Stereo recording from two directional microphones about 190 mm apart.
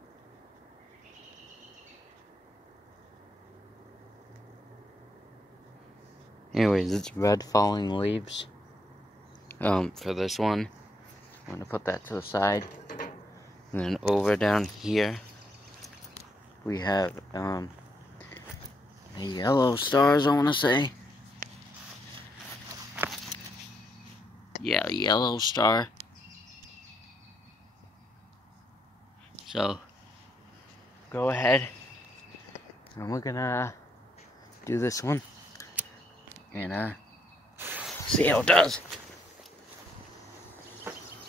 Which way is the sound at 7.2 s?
20° left (ahead or behind).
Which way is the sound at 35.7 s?
10° right (ahead or behind).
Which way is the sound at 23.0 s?
Centre (ahead or behind).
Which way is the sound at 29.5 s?
Centre (ahead or behind).